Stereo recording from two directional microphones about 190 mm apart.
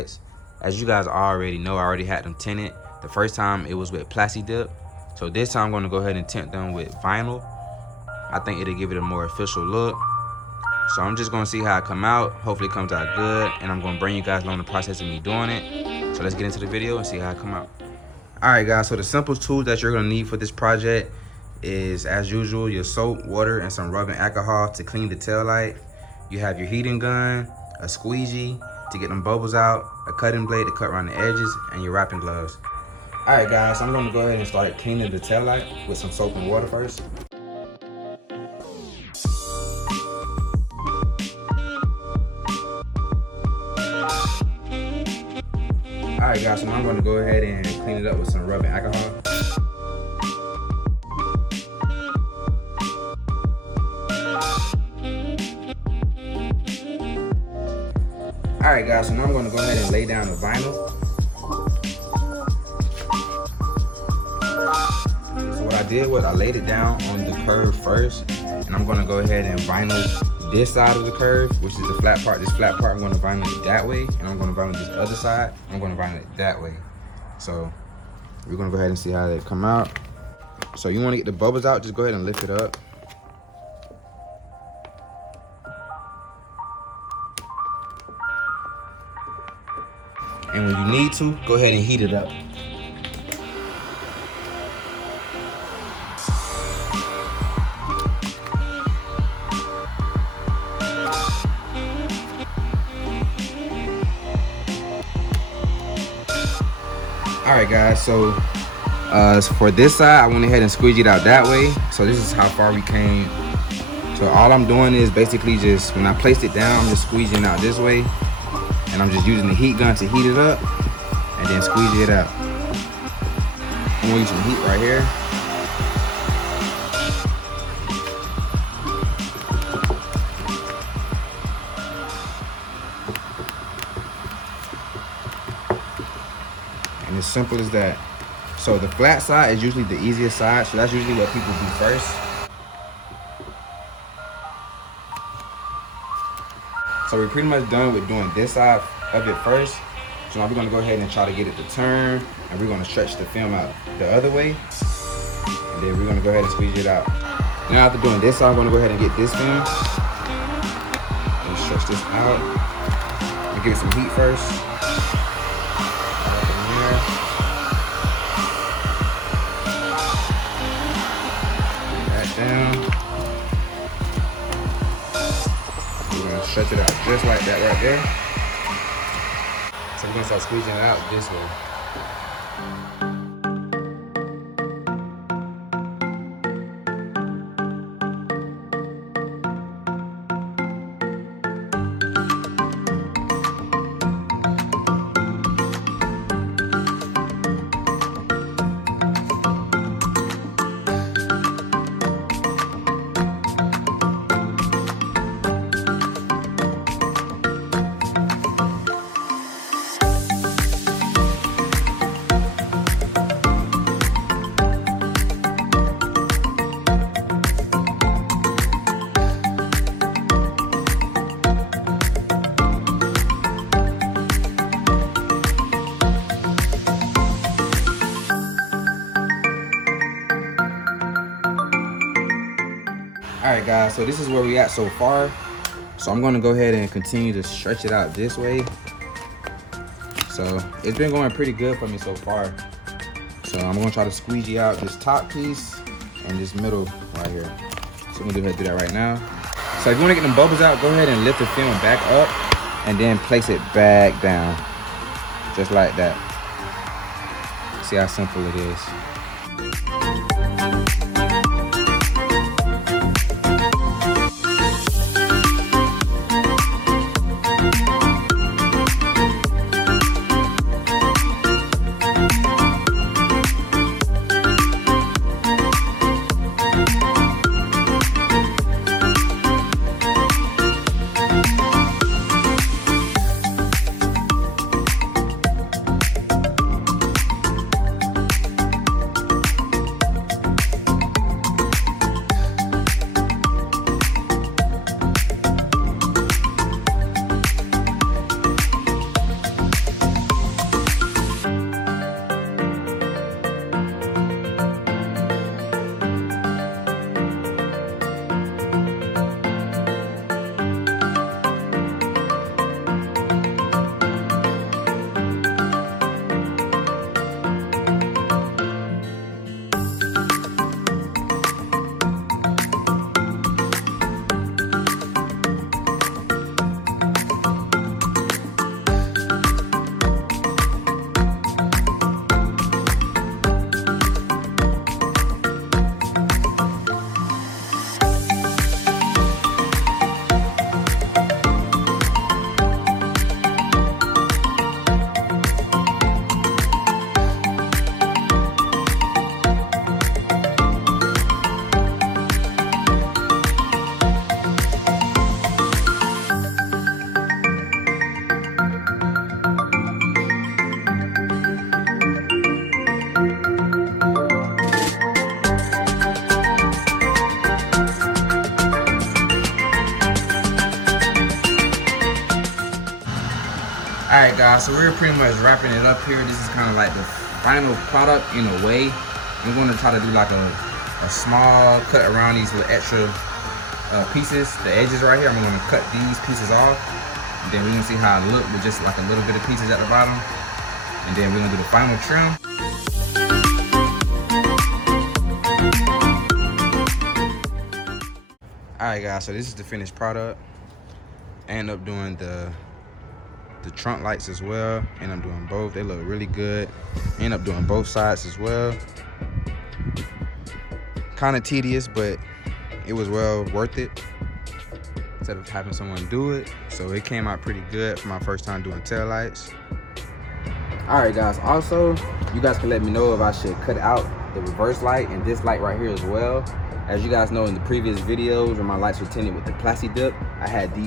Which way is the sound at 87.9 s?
Centre (ahead or behind).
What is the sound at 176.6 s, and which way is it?
Speech, 60° right (ahead or behind).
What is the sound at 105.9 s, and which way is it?
Music, centre (ahead or behind).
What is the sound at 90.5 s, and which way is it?
Speech, 45° right (ahead or behind).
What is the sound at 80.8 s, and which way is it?
Speech, 25° right (ahead or behind).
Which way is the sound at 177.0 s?
50° right (ahead or behind).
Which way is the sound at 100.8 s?
Centre (ahead or behind).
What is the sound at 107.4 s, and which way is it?
Speech, 50° right (ahead or behind).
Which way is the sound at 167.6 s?
Centre (ahead or behind).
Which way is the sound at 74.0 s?
10° right (ahead or behind).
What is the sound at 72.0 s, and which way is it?
Speech, 45° right (ahead or behind).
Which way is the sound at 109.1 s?
55° right (ahead or behind).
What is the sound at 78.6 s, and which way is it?
Speech, 20° right (ahead or behind).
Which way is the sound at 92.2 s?
Centre (ahead or behind).